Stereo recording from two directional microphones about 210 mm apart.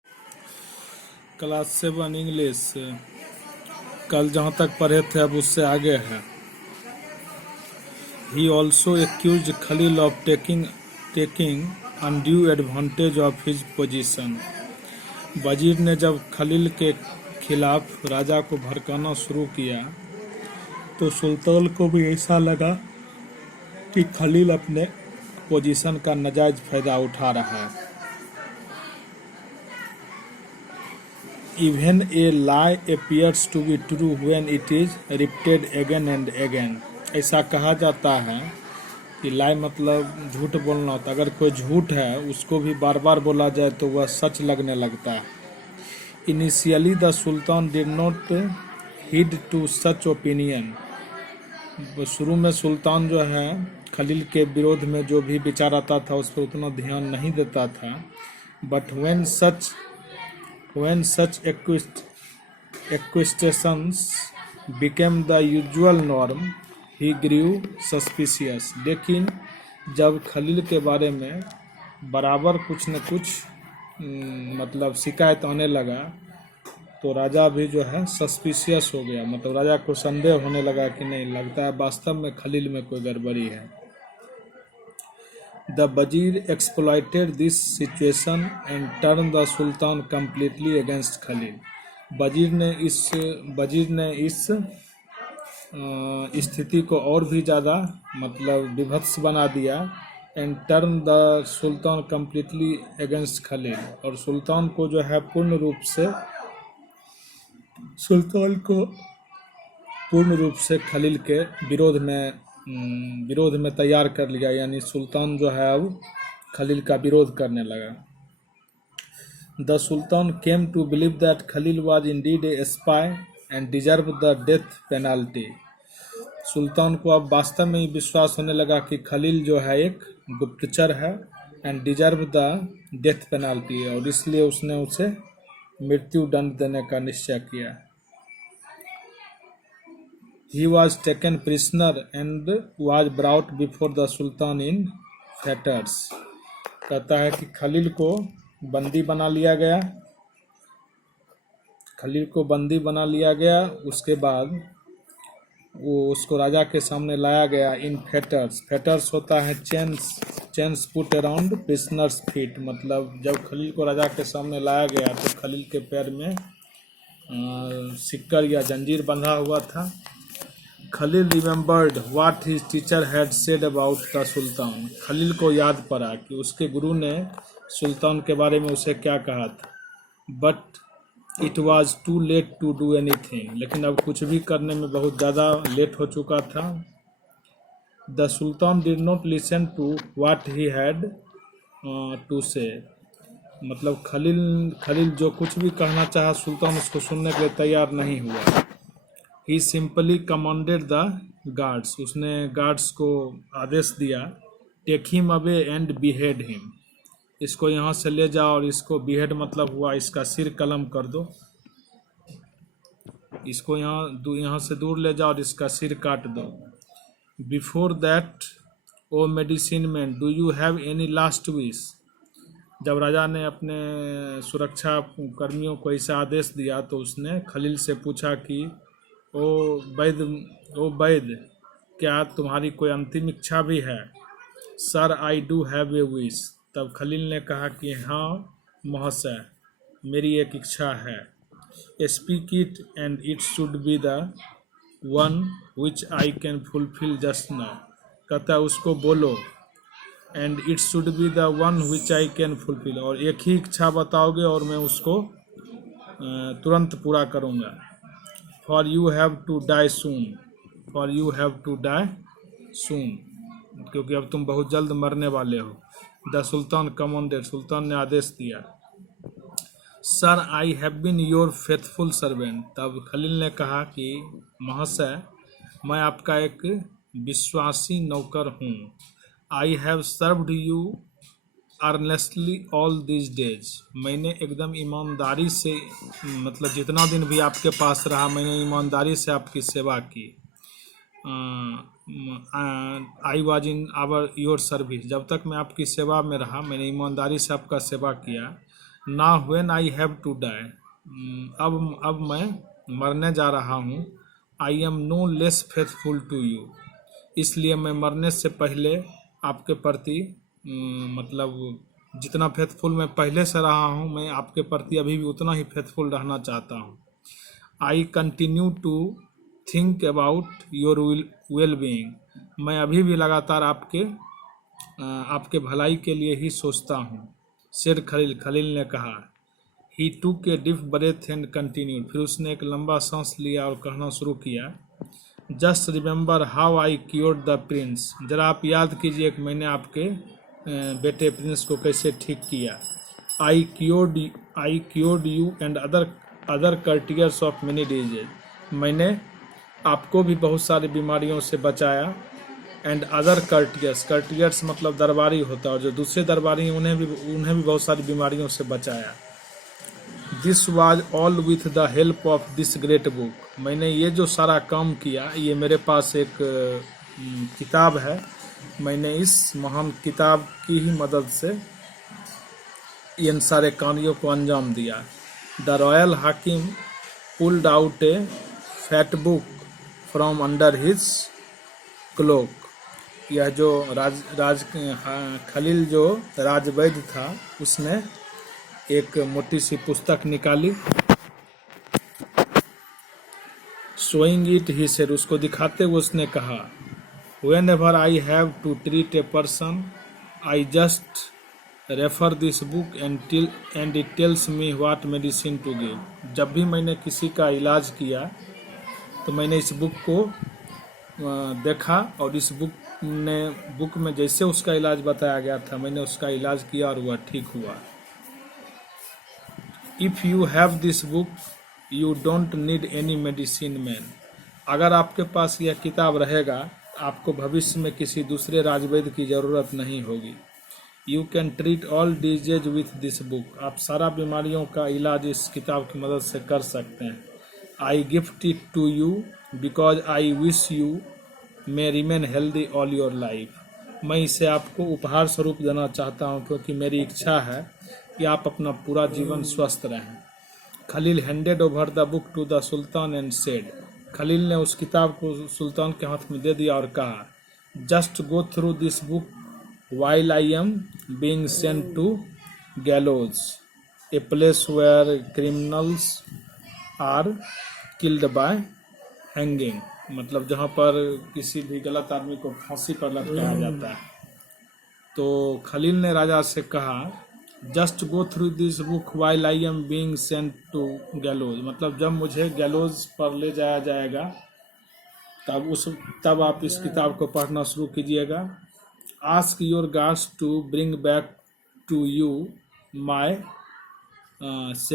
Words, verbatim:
Class seven English कल जहां तक पढ़े थे अब उससे आगे है। He also accused Khalil of taking taking undue advantage of his position. वजीर ने जब खलील के खिलाफ राजा को भड़काना शुरू किया तो सुल्तान को भी ऐसा लगा कि खलील अपने पोजीशन का नाजायज फायदा उठा रहा है। Even a lie appears to be true when it is repeated again and again. ऐसा कहा जाता है कि लाई मतलब झूठ बोलना होता है। अगर कोई झूठ है उसको भी बार बार बोला जाए तो वह सच लगने लगता है। Initially the Sultan did not heed to such opinion. शुरू में सुल्तान जो है खलील के विरोध में जो भी विचार आता था उस पर उतना ध्यान नहीं देता था। But when such when such accusations became the usual norm, he grew suspicious. लेकिन जब खलील के बारे में बराबर कुछ न कुछ मतलब शिकायत आने लगा तो राजा भी जो है सस्पिशियस हो गया। मतलब राजा को संदेह होने लगा कि नहीं, लगता है वास्तव में खलील में कोई गड़बड़ी है। The Wazir exploited this situation and turned the Sultan completely against Khalil. वजीर ने इस वजीर ने इस स्थिति को और भी ज़्यादा मतलब विभत्स बना दिया and turned the Sultan completely against Khalil. और सुल्तान को जो है पूर्ण रूप से सुल्तान को पूर्ण रूप से खलील के विरोध में विरोध में तैयार कर लिया। यानी सुल्तान जो है अब खलील का विरोध करने लगा। The Sultan came to believe that Khalil was indeed a spy and deserved the death penalty. सुल्तान को अब वास्तव में ही विश्वास होने लगा कि खलील जो है एक गुप्तचर है and deserved the death penalty, और इसलिए उसने उसे मृत्यु दंड देने का निश्चय किया। He was taken prisoner and was brought before the Sultan in fetters. कहता है कि खलील को बंदी बना लिया गया खलील को बंदी बना लिया गया उसके बाद वो उसको राजा के सामने लाया गया इन फेटर्स। फेटर्स होता है chains chains put around prisoners feet. मतलब जब खलील को राजा के सामने लाया गया तो खलील के पैर में सिक्कर या जंजीर बंधा हुआ था। Khalil remembered what his teacher had said about the sultan. Khalil को याद पड़ा कि उसके गुरु ने सुल्तान के बारे में उसे क्या कहा था। But it was to late to do anything, लेकिन अब कुछ भी करने में बहुत ज़्यादा लेट हो चुका था। The sultan did not listen to what he had to से। मतलब खलील खलील जो कुछ भी कहना चाहा सुल्तान उसको सुनने के लिए तैयार नहीं हुआ। He simply commanded the guards. उसने गार्ड्स को आदेश दिया take him away and behead him. इसको यहाँ से ले जाओ और इसको behead मतलब हुआ इसका सिर कलम कर दो। इसको यहाँ यहाँ से दूर ले जाओ और इसका सिर काट दो। Before that, O medicine man, do you have any last wish? जब राजा ने अपने सुरक्षा कर्मियों को ऐसा आदेश दिया तो उसने खलील से पूछा कि ओ वैद ओ वैद क्या तुम्हारी कोई अंतिम इच्छा भी है? Sir I do have a wish. तब खलील ने कहा कि हाँ महाशय, मेरी एक इच्छा है। Speak it and it should be the one which I can fulfil just now. कहता है उसको बोलो and it should be the one which I can fulfil, और एक ही इच्छा बताओगे और मैं उसको तुरंत पूरा करूँगा। For you have to die soon, for you have to die सून, क्योंकि अब तुम बहुत जल्द मरने वाले हो। द सुल्तान कमांडेड, सुल्तान ने आदेश दिया। Sir I have been your faithful servant, तब खलील ने कहा कि महाशय मैं आपका एक विश्वासी नौकर हूँ। I have served you earnestly all this days, मैंने एकदम ईमानदारी से, मतलब जितना दिन भी आपके पास रहा मैंने ईमानदारी से आपकी सेवा की। I was in our your service, जब तक मैं आपकी सेवा में रहा मैंने ईमानदारी से आपका सेवा किया। ना when I have to die, अब अब मैं मरने जा रहा हूँ। I am no less faithful to you, इसलिए मैं मरने से पहले आपके प्रति, मतलब जितना फेथफुल मैं पहले से रहा हूँ मैं आपके प्रति अभी भी उतना ही फेथफुल रहना चाहता हूँ। I continue to think about your well being, मैं अभी भी लगातार आपके आपके भलाई के लिए ही सोचता हूँ। शेर खलील, खलील ने कहा। ही टूक a deep breath and continued, फिर उसने एक लंबा सांस लिया और कहना शुरू किया। Just remember how I cured the Prince, जरा आप याद कीजिए कि मैंने आपके बेटे प्रिंस को कैसे ठीक किया। आई cured I cured you and other other कर्टियर्स of many disease, मैंने आपको भी बहुत सारी बीमारियों से बचाया। एंड अदर कर्टियर्स, कर्टियर्स मतलब दरबारी होता है, और जो दूसरे दरबारी हैं उन्हें भी उन्हें भी बहुत सारी बीमारियों से बचाया। This was all with the help of this great book, मैंने ये जो सारा काम किया, ये मेरे पास एक किताब है, मैंने इस महान किताब की ही मदद से इन सारे कार्यों को अंजाम दिया। द रॉयल हाकिम pulled out A fat book from under his cloak, यह जो राज राज खलील जो राजवैद्य था उसने एक मोटी सी पुस्तक निकाली। शोइंग इट ही सेड, उसको दिखाते हुए उसने कहा। When ever I have to treat a person I just refer this book and till and it tells me what medicine to give, जब भी मैंने किसी का इलाज किया तो मैंने इस बुक को देखा और इस बुक ने बुक में जैसे उसका इलाज बताया गया था मैंने उसका इलाज किया और वह ठीक हुआ। If you have this book you don't need any medicine man, अगर आपके पास यह किताब रहेगा आपको भविष्य में किसी दूसरे राजवैद्य की ज़रूरत नहीं होगी। You can treat all disease with this book, आप सारा बीमारियों का इलाज इस किताब की मदद से कर सकते हैं। आई gift it to you because I wish you may remain healthy all your life, मैं इसे आपको उपहार स्वरूप देना चाहता हूँ क्योंकि मेरी इच्छा है कि आप अपना पूरा जीवन स्वस्थ रहें। Khalil handed over the book to the sultan and said, Khalil ने उस किताब को सुल्तान के हाथ में दे दिया और कहा, just go through this book while I am being sent to gallows, a place where criminals are killed by hanging, मतलब जहाँ पर किसी भी गलत आदमी को फांसी पर लटकाया जाता है। तो खलील ने राजा से कहा, just go through this book while I am being sent to gallows, मतलब जब मुझे गैलोज पर ले जाया जाएगा तब उस तब आप इस किताब को पढ़ना शुरू कीजिएगा। Ask your guards to bring back to you my uh,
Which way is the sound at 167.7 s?
20° right (ahead or behind).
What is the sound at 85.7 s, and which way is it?
Speech, 45° right (ahead or behind).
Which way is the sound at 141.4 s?
50° right (ahead or behind).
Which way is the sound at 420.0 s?
25° right (ahead or behind).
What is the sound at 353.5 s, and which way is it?
Speech, 25° right (ahead or behind).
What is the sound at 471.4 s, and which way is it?
Speech, 25° right (ahead or behind).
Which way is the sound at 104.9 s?
35° right (ahead or behind).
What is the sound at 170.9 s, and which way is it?
Speech, 15° right (ahead or behind).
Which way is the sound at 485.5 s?
35° right (ahead or behind).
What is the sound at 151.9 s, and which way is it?
Speech, 40° right (ahead or behind).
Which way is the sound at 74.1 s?
45° right (ahead or behind).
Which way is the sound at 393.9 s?
25° right (ahead or behind).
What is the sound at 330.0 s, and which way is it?
Speech, 35° right (ahead or behind).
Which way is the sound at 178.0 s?
40° right (ahead or behind).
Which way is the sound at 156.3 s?
40° right (ahead or behind).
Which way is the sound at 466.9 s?
15° right (ahead or behind).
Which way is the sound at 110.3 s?
45° right (ahead or behind).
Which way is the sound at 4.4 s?
30° right (ahead or behind).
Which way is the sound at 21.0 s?
40° right (ahead or behind).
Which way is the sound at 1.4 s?
30° right (ahead or behind).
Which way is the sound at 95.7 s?
45° right (ahead or behind).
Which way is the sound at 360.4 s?
20° right (ahead or behind).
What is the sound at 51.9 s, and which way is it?
Speech, 40° right (ahead or behind).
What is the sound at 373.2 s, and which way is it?
Speech, 20° right (ahead or behind).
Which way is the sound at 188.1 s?
40° right (ahead or behind).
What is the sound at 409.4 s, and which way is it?
Speech, 30° right (ahead or behind).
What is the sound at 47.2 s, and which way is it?
Speech, 40° right (ahead or behind).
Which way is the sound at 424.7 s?
25° right (ahead or behind).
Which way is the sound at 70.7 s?
45° right (ahead or behind).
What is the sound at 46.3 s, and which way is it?
Speech, 40° right (ahead or behind).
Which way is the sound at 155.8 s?
20° right (ahead or behind).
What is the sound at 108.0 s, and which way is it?
Speech, 45° right (ahead or behind).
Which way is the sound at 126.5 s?
50° right (ahead or behind).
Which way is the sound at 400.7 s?
30° right (ahead or behind).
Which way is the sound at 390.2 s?
40° right (ahead or behind).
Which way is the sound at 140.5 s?
45° right (ahead or behind).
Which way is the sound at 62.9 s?
40° right (ahead or behind).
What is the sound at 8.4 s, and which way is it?
A man's voice, 30° right (ahead or behind).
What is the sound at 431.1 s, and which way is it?
Speech, 25° right (ahead or behind).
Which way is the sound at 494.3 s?
35° right (ahead or behind).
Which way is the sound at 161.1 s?
35° right (ahead or behind).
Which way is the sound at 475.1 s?
30° right (ahead or behind).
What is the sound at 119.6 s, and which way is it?
Speech, 45° right (ahead or behind).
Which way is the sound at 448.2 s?
30° right (ahead or behind).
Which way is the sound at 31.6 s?
35° right (ahead or behind).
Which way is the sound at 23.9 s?
40° right (ahead or behind).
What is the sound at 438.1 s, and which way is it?
A man's voice, 30° right (ahead or behind).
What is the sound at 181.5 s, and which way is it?
Speech, 35° right (ahead or behind).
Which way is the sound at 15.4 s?
30° right (ahead or behind).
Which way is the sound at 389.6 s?
30° right (ahead or behind).